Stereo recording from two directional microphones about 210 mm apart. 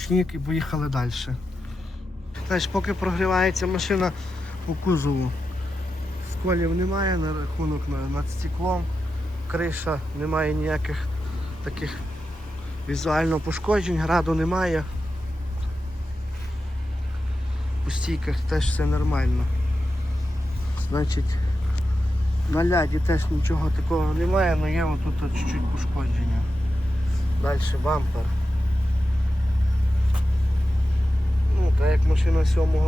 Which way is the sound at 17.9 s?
Centre (ahead or behind).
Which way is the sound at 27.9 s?
5° left (ahead or behind).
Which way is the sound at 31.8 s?
5° right (ahead or behind).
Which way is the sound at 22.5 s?
10° left (ahead or behind).